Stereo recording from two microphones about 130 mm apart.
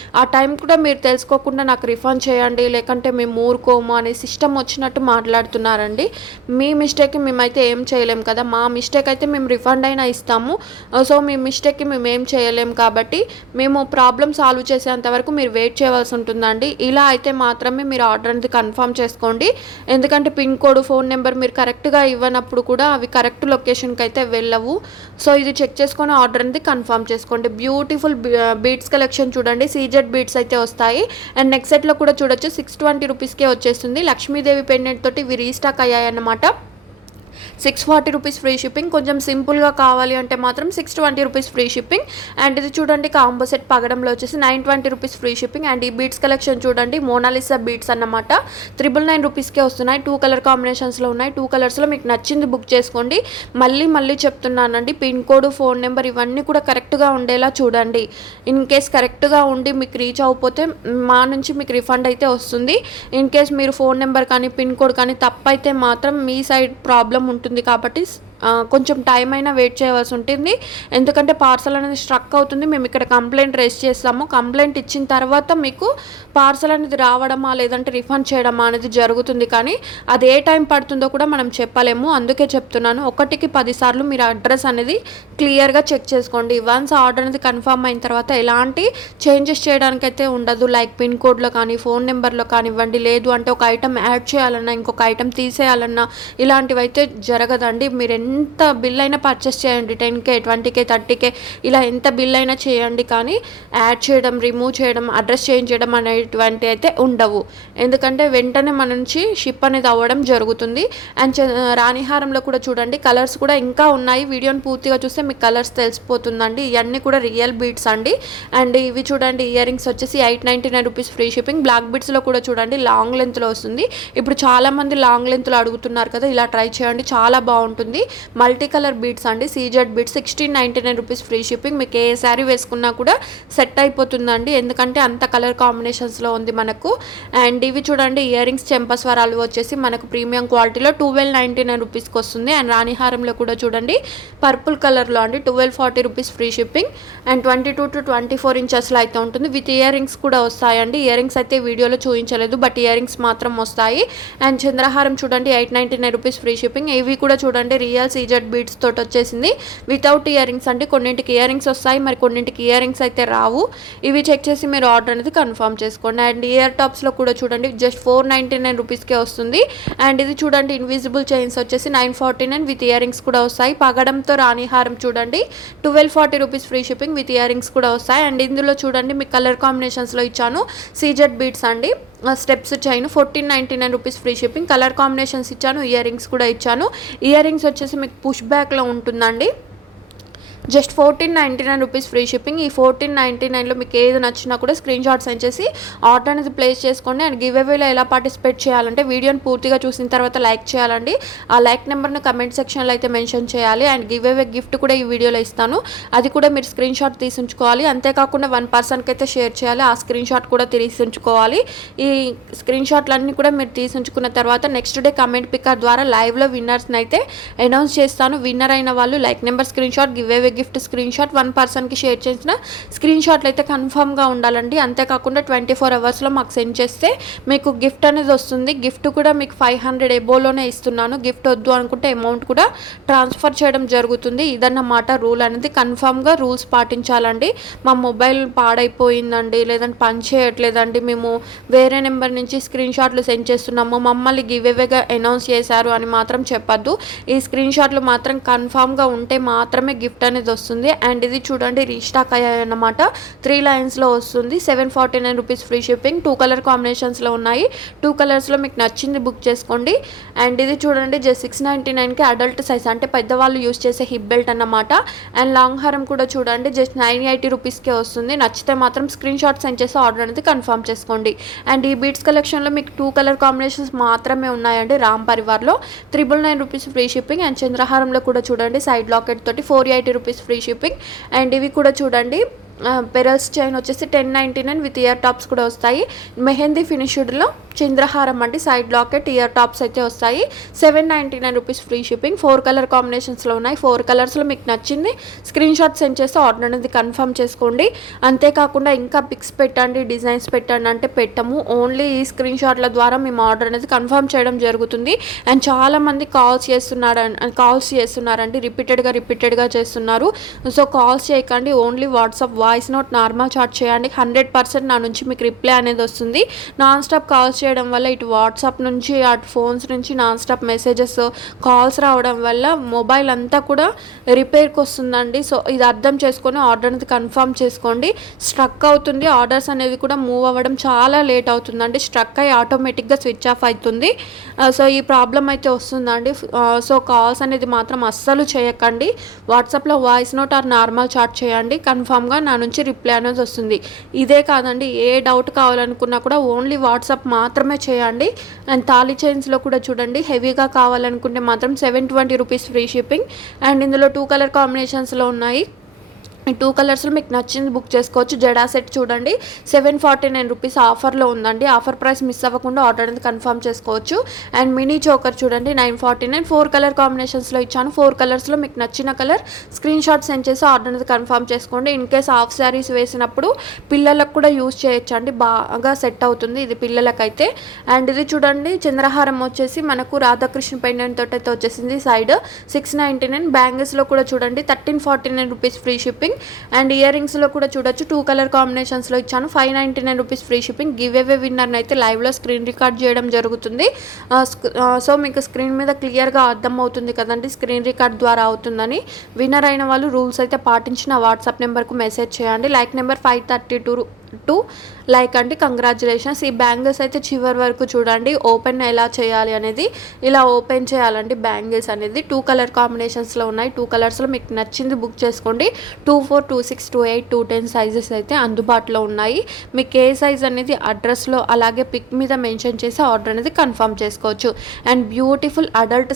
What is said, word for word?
ఆ టైం కూడా మీరు తెలుసుకోకుండా నాకు రిఫండ్ చేయండి, లేకంటే మేము ఊరుకోము అనే సిస్టమ్ వచ్చినట్టు మాట్లాడుతున్నారండి. మీ మిస్టేక్కి మేమైతే ఏం చేయలేము కదా, మా మిస్టేక్ అయితే మేము రిఫండ్ అయినా ఇస్తాము. సో మీ మిస్టేక్కి మేము ఏం చేయలేము కాబట్టి మేము ప్రాబ్లమ్ సాల్వ్ చేసేంత వరకు మీరు వెయిట్ చేయవలసి ఉంటుందండి. ఇలా అయితే మాత్రమే మీరు ఆర్డర్ అనేది కన్ఫర్మ్ చేసుకోండి. ఎందుకంటే పిన్ కోడ్, ఫోన్ నెంబర్ మీరు కరెక్ట్గా ఇవ్వనప్పుడు కూడా అవి కరెక్ట్ లొకేషన్కి అయితే వెళ్ళవు. సో ఇది చెక్ చేసుకొని ఆర్డర్ అనేది కన్ఫర్మ్ చేసుకోండి. బ్యూటిఫుల్ బీడ్స్ కలెక్షన్ చూడండి, సీజెడ్ బీడ్స్ అయితే వస్తాయి. అండ్ నెక్స్ట్ సెట్లో కూడా చూడొచ్చు, సిక్స్ ట్వంటీ రూపీస్కే వచ్చేస్తుంది. లక్ష్మీదేవి పెండెంట్ తోటి ఇవి రీస్టాక్ అయ్యాయి అన్నమాట. Six forty rupees free shipping. కొంచెం సింపుల్గా కావాలి అంటే మాత్రం six twenty rupees free shipping. And ఇది చూడండి కాంబో సెట్ పగడంలో వచ్చేసి nine twenty rupees free shipping. And ఈ బీడ్స్ కలెక్షన్ చూడండి, మోనాలిసా బీడ్స్ అన్నమాట. త్రిబుల్ నైన్ రూపీస్కే వస్తున్నాయి. టూ కలర్ కాంబినేషన్స్లో ఉన్నాయి. టూ కలర్స్లో మీకు నచ్చింది బుక్ చేసుకోండి. మళ్ళీ మళ్ళీ చెప్తున్నానండి, పిన్ కోడ్, ఫోన్ నెంబర్ ఇవన్నీ కూడా కరెక్ట్గా ఉండేలా చూడండి. ఇన్ కేస్ కరెక్ట్గా ఉండి మీకు రీచ్ అవ్వకపోతే మా నుంచి మీకు రిఫండ్ అయితే వస్తుంది. ఇన్ కేస్ మీరు ఫోన్ నెంబర్ కానీ పిన్ కోడ్ కానీ తప్పైతే మాత్రం మీ సైడ్ ప్రాబ్లం ఉంటుంది కాబట్టి కొంచెం టైం అయినా వెయిట్ చేయవలసి ఉంటుంది. ఎందుకంటే పార్సల్ అనేది స్ట్రక్ అవుతుంది. మేము ఇక్కడ కంప్లైంట్ రేస్ చేస్తాము. కంప్లైంట్ ఇచ్చిన తర్వాత మీకు పార్సల్ అనేది రావడమా లేదంటే రిఫండ్ చేయడమా అనేది జరుగుతుంది. కానీ అది ఏ టైం పడుతుందో కూడా మనం చెప్పలేము. అందుకే చెప్తున్నాను, ఒకటికి పదిసార్లు మీరు అడ్రస్ అనేది క్లియర్గా చెక్ చేసుకోండి. వన్స్ ఆర్డర్ అనేది కన్ఫర్మ్ అయిన తర్వాత ఎలాంటి చేంజెస్ చేయడానికైతే ఉండదు. లైక్ పిన్ కోడ్లో కానీ ఫోన్ నెంబర్లో కానివ్వండి, లేదు అంటే ఒక ఐటమ్ యాడ్ చేయాలన్నా ఇంకొక ఐటమ్ తీసేయాలన్నా ఇలాంటివి అయితే జరగదండి. మీరు ఎంత బిల్ అయినా పర్చేస్ చేయండి, టెన్ కే ట్వంటీ కే థర్టీ కే ఇలా ఎంత బిల్ అయినా చేయండి, కానీ యాడ్ చేయడం, రిమూవ్ చేయడం, అడ్రస్ చేంజ్ చేయడం అనేటువంటి అయితే ఉండవు. ఎందుకంటే వెంటనే మన నుంచి షిప్ అనేది అవ్వడం జరుగుతుంది. అండ్ రాణిహారంలో కూడా చూడండి కలర్స్ కూడా ఇంకా ఉన్నాయి. వీడియోని పూర్తిగా చూస్తే మీకు కలర్స్ తెలిసిపోతుందండి. ఇవన్నీ కూడా రియల్ బీడ్స్ అండి. అండ్ ఇవి చూడండి ఇయర్ రింగ్స్ వచ్చేసి eight ninety nine rupees free shipping. Black బీడ్స్లో కూడా చూడండి లాంగ్ లెంత్లో వస్తుంది. ఇప్పుడు చాలామంది లాంగ్ లెంత్లో అడుగుతున్నారు కదా, ఇలా ట్రై చేయండి, చాలా బాగుంటుంది. మల్టీ కలర్ బీడ్స్ అండి, CZ beads, sixteen ninety nine rupees free shipping. మీకు ఏ శారీ వేసుకున్నా కూడా సెట్ అయిపోతుందండి, ఎందుకంటే అంత కలర్ కాంబినేషన్స్లో ఉంది మనకు. అండ్ ఇవి చూడండి ఇయర్ రింగ్స్ చెంపస్వరాలు వచ్చేసి మనకు ప్రీమియం క్వాలిటీలో ట్వెల్వ్ నైంటీ నైన్ రూపీస్కి వస్తుంది. అండ్ రాణిహారంలో కూడా చూడండి పర్పుల్ కలర్లో అండి twelve forty rupees free shipping. And twenty two to twenty four ఇంచెస్లో అయితే ఉంటుంది. విత్ ఇయర్ రింగ్స్ కూడా వస్తాయండి. ఇయర్ రింగ్స్ అయితే వీడియోలో చూపించలేదు, బట్ ఇయర్ రింగ్స్ మాత్రం వస్తాయి. అండ్ చంద్రహారం చూడండి eight ninety nine rupees free shipping. ఇవి కూడా చూడండి రియల్ సీజెడ్ బీడ్స్ తోటి వచ్చేసింది, వితౌట్ ఇయర్ రింగ్స్ అండి. కొన్నింటికి ఇయర్ రింగ్స్ వస్తాయి, మరి కొన్నింటికి ఇయర్ రింగ్స్ అయితే రావు. ఇవి చెక్ చేసి మీరు ఆర్డర్ అనేది కన్ఫర్మ్ చేసుకోండి. అండ్ ఇయర్ టాప్స్లో కూడా చూడండి జస్ట్ ఫోర్ నైంటీ నైన్ రూపీస్కే వస్తుంది. అండ్ ఇది చూడండి ఇన్విజిబుల్ చైన్స్ వచ్చేసి nine forty nine with ear rings కూడా వస్తాయి. పగడంతో రాణిహారం చూడండి twelve forty rupees free shipping with ear rings కూడా వస్తాయి. అండ్ ఇందులో చూడండి మీకు కలర్ కాంబినేషన్స్లో ఇచ్చాను సీజెడ్ బీడ్స్ అండి. Steps chain fourteen ninety nine rupees free shipping. Colour combinations ఇచ్చాను, ఇయర్ రింగ్స్ కూడా ఇచ్చాను. ఇయర్ రింగ్స్ వచ్చేసి మీకు పుష్ బ్యాక్లో ఉంటుందండి. Just fourteen ninety nine rupees free shipping. ఈ ఫోర్టీన్ నైంటీ నైన్లో మీకు ఏది నచ్చినా కూడా స్క్రీన్ షాట్ సెండ్ చేసి ఆర్డర్ అనేది ప్లేస్ చేసుకోండి. అండ్ గివ్ అవేలో ఎలా పార్టిసిపేట్ చేయాలంటే వీడియోని పూర్తిగా చూసిన తర్వాత లైక్ చేయాలండి. ఆ లైక్ నెంబర్ను కమెంట్ సెక్షన్లో అయితే మెన్షన్ చేయాలి. అండ్ గివ్ అవే గిఫ్ట్ కూడా ఈ వీడియోలో ఇస్తాను, అది కూడా మీరు స్క్రీన్ షాట్ తీసి ఉంచుకోవాలి. అంతేకాకుండా వన్ పర్సన్కి అయితే షేర్ చేయాలి, ఆ స్క్రీన్ షాట్ కూడా తీసి ఉంచుకోవాలి. ఈ స్క్రీన్ షాట్లన్నీ కూడా మీరు ఉంచుకున్న తర్వాత నెక్స్ట్ డే కమెంట్ పికర్ ద్వారా లైవ్లో విన్నర్స్ని అయితే అనౌన్స్ చేస్తాను. విన్నర్ అయిన వాళ్ళు like number screen shot, give away gift screen shot, one పర్సన్కి షేర్ చేసిన స్క్రీన్ షాట్లు అయితే కన్ఫర్మ్గా ఉండాలండి. అంతేకాకుండా ట్వంటీ ఫోర్ అవర్స్లో మాకు సెండ్ చేస్తే మీకు గిఫ్ట్ అనేది వస్తుంది. గిఫ్ట్ కూడా మీకు ఫైవ్ హండ్రెడ్ ఎబోలోనే ఇస్తున్నాను. గిఫ్ట్ వద్దు అనుకుంటే అమౌంట్ కూడా ట్రాన్స్ఫర్ చేయడం జరుగుతుంది. ఇదన్నమాట రూల్ అనేది. కన్ఫర్మ్గా రూల్స్ పాటించాలండి. మా మొబైల్ పాడైపోయిందండి, లేదంటే పని చేయట్లేదండి, మేము వేరే నెంబర్ నుంచి స్క్రీన్ షాట్లు సెండ్ చేస్తున్నాము, మమ్మల్ని గివ్ అవేగా అనౌన్స్ చేశారు అని మాత్రం చెప్పద్దు. ఈ స్క్రీన్ షాట్లు మాత్రం కన్ఫామ్గా ఉంటే మాత్రమే గిఫ్ట్ అనేది వస్తుంది. అండ్ ఇది చూడండి రీస్టాక్ అయ్యాయన్నమాట. త్రీ లైన్స్లో వస్తుంది. Seven forty nine rupees free shipping. Two colour కాంబినేషన్స్లో ఉన్నాయి. టూ కలర్స్లో మీకు నచ్చింది బుక్ చేసుకోండి. అండ్ ఇది చూడండి జస్ట్ సిక్స్ నైంటీ నైన్కి అడల్ట్ సైజ్, అంటే పెద్దవాళ్ళు యూజ్ చేసే హిప్ బెల్ట్ అన్నమాట. అండ్ లాంగ్ హారం కూడా చూడండి జస్ట్ నైన్ ఎయిటీ రూపీస్కే వస్తుంది. నచ్చితే మాత్రం స్క్రీన్ షాట్ సెండ్ చేసి ఆర్డర్ అనేది కన్ఫర్మ్ చేసుకోండి. అండ్ ఈ బీట్స్ కలెక్షన్లో మీకు టూ కలర్ కాంబినేషన్స్ మాత్రమే ఉన్నాయండి. Ram పరివార్లో triple nine rupees free shipping. And చంద్రహారంలో కూడా చూడండి సైడ్ లాకెట్ తోటి four eighty rupees free shipping. And ఇవి కూడా చూడండి పెరల్స్ చైన్ వచ్చేసి ten ninety nine with ear tops కూడా వస్తాయి. మెహందీ ఫినిష్డ్లో చంద్రహారం అండి, సైడ్ లాకెట్, ఇయర్ టాప్స్ అయితే వస్తాయి. Seven ninety nine rupees free shipping. Four colour కాంబినేషన్స్లో ఉన్నాయి. ఫోర్ కలర్స్లో మీకు నచ్చింది స్క్రీన్ షాట్ సెండ్ చేస్తే ఆర్డర్ అనేది కన్ఫర్మ్ చేసుకోండి. అంతేకాకుండా ఇంకా పిక్స్ పెట్టండి, డిజైన్స్ పెట్టండి అంటే పెట్టము. ఓన్లీ ఈ స్క్రీన్ షాట్ల ద్వారా మేము ఆర్డర్ అనేది కన్ఫర్మ్ చేయడం జరుగుతుంది. అండ్ చాలామంది కాల్స్ చేస్తున్నారు కాల్స్ చేస్తున్నారండి రిపీటెడ్గా రిపీటెడ్గా చేస్తున్నారు. సో కాల్స్ చేయకండి, only WhatsApp voice note normal chat చేయండి. హండ్రెడ్ పర్సెంట్ నా నుంచి మీకు రిప్లై అనేది వస్తుంది. నాన్ స్టాప్ కాల్స్ చేయడం వల్ల ఇటు వాట్సాప్ నుంచి అటు ఫోన్స్ నుంచి నాన్ స్టాప్ మెసేజెస్ కాల్స్ రావడం వల్ల మొబైల్ అంతా కూడా రిపేర్కి వస్తుందండి. సో ఇది అర్థం చేసుకొని ఆర్డర్ అనేది కన్ఫర్మ్ చేసుకోండి. స్ట్రక్ అవుతుంది, ఆర్డర్స్ అనేవి కూడా మూవ్ అవ్వడం చాలా లేట్ అవుతుందండి. స్ట్రక్ అయ్యి ఆటోమేటిక్గా స్విచ్ ఆఫ్ అవుతుంది. సో ఈ ప్రాబ్లం అయితే వస్తుందండి. సో కాల్స్ అనేది మాత్రం అస్సలు చేయకండి. వాట్సాప్లో voice note are normal chat చేయండి. కన్ఫామ్గా నా నుంచి రిప్లై అనేది వస్తుంది. ఇదే కాదండి, ఏ డౌట్ కావాలనుకున్నా కూడా ఓన్లీ వాట్సాప్ మాత్రమే చేయండి. అండ్ తాళీ చైన్స్లో కూడా చూడండి హెవీగా కావాలనుకుంటే మాత్రం seven twenty rupees free shipping. And ఇందులో టూ కలర్ కాంబినేషన్స్లో ఉన్నాయి. ఈ టూ కలర్స్లో మీకు నచ్చింది బుక్ చేసుకోవచ్చు. జడా సెట్ చూడండి సెవెన్ ఫార్టీ నైన్ రూపీస్ ఆఫర్లో ఉందండి. ఆఫర్ ప్రైస్ మిస్ అవ్వకుండా ఆర్డర్ అనేది కన్ఫర్మ్ చేసుకోవచ్చు. అండ్ మినీ చోకర్ చూడండి nine forty nine four colour కాంబినేషన్స్లో ఇచ్చాను. ఫోర్ కలర్స్లో మీకు నచ్చిన కలర్ స్క్రీన్ షాట్ సెండ్ చేసి ఆర్డర్ అనేది కన్ఫర్మ్ చేసుకోండి. ఇన్ కేస్ హాఫ్ శారీస్ వేసినప్పుడు పిల్లలకు కూడా యూజ్ చేయొచ్చండి, బాగా సెట్ అవుతుంది ఇది పిల్లలకైతే. అండ్ ఇది చూడండి చంద్రహారం వచ్చేసి మనకు రాధాకృష్ణ పెండెంట్ తోటి అయితే వచ్చేసింది. సైడ్ సిక్స్ నైంటీ నైన్ బ్యాంగిల్స్లో కూడా చూడండి thirteen forty nine rupees free shipping. And year రింగ్స్లో కూడా చూడొచ్చు టూ కలర్ కాంబినేషన్స్లో ఇచ్చాను. Five ninety nine rupees free shipping. Give away విన్నర్ని అయితే లైవ్లో స్క్రీన్ రికార్డ్ చేయడం జరుగుతుంది. సో మీకు స్క్రీన్ మీద క్లియర్గా అర్థం అవుతుంది కదండి స్క్రీన్ రికార్డ్ ద్వారా అవుతుందని. విన్నర్ అయిన వాళ్ళు రూల్స్ అయితే పాటించిన వాట్సాప్ నెంబర్కు మెసేజ్ చేయండి. Like number five thirty two two like అండి. కంగ్రాచులేషన్స్. ఈ బ్యాంగిల్స్ అయితే చివరి వరకు చూడండి ఓపెన్ ఎలా చేయాలి అనేది. ఇలా ఓపెన్ చేయాలండి బ్యాంగిల్స్ అనేది. టూ కలర్ కాంబినేషన్స్లో ఉన్నాయి. టూ కలర్స్లో మీకు నచ్చింది బుక్ చేసుకోండి. Two four two six two eight two ten sizes అయితే అందుబాటులో ఉన్నాయి. మీకు ఏ సైజ్ అనేది అడ్రస్లో అలాగే పిక్ మీద మెన్షన్ చేసి ఆర్డర్ అనేది కన్ఫర్మ్ చేసుకోవచ్చు. And beautiful adult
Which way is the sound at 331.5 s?
35° right (ahead or behind).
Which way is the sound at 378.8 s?
25° right (ahead or behind).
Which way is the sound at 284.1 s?
30° right (ahead or behind).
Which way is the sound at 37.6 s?
35° right (ahead or behind).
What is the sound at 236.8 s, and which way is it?
A woman's voice, 40° right (ahead or behind).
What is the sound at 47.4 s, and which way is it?
A woman's voice, 25° right (ahead or behind).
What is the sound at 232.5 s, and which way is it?
A woman's voice, 45° right (ahead or behind).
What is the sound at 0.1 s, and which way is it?
A woman's voice, 45° right (ahead or behind).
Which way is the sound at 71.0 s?
40° right (ahead or behind).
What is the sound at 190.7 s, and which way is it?
A woman's voice, 25° right (ahead or behind).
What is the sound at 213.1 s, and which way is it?
A woman's voice, 40° right (ahead or behind).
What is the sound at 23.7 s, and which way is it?
A woman's voice, 30° right (ahead or behind).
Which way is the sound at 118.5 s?
35° right (ahead or behind).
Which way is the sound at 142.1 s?
35° right (ahead or behind).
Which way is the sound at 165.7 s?
35° right (ahead or behind).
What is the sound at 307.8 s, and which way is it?
A woman's voice, 40° right (ahead or behind).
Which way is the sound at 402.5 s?
30° right (ahead or behind).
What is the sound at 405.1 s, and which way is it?
A woman's voice, 35° right (ahead or behind).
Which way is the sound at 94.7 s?
35° right (ahead or behind).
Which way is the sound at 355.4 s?
40° right (ahead or behind).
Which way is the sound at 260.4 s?
30° right (ahead or behind).